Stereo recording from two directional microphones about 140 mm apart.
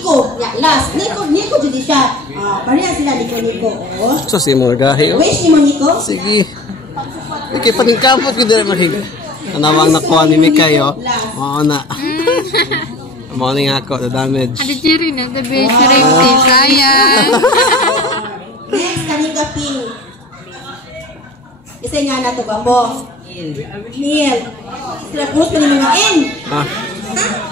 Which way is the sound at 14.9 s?
90° left.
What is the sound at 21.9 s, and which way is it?
A woman's voice, 15° left (ahead or behind).